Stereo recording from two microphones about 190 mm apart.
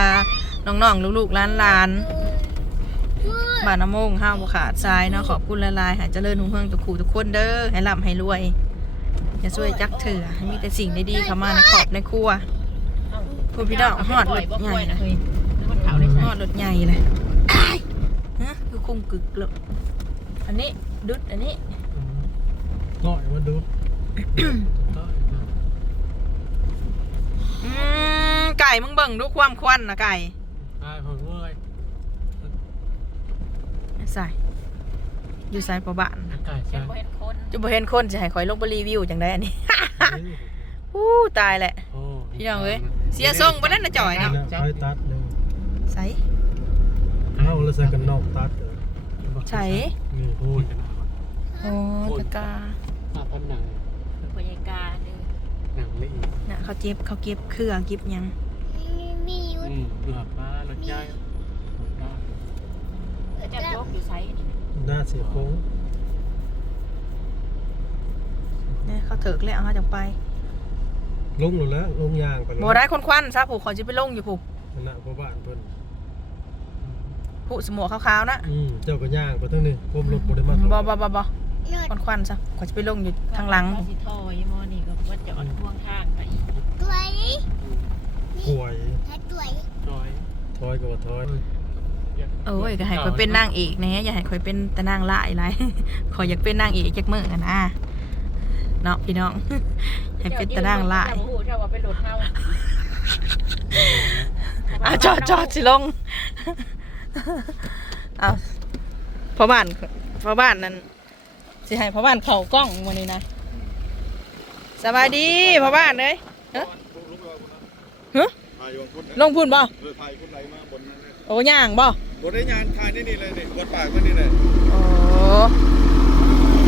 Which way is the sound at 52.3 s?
5° right (ahead or behind).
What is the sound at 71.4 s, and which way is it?
Speech, 60° left (ahead or behind).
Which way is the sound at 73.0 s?
Centre (ahead or behind).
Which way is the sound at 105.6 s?
5° left (ahead or behind).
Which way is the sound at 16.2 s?
Centre (ahead or behind).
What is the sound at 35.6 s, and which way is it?
Speech, 5° left (ahead or behind).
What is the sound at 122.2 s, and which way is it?
Speech, 70° left (ahead or behind).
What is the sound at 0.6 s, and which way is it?
Speech, centre (ahead or behind).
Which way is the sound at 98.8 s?
5° left (ahead or behind).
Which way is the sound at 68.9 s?
15° left (ahead or behind).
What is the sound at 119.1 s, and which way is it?
A man's voice, 25° left (ahead or behind).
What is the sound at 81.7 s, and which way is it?
Speech, 30° left (ahead or behind).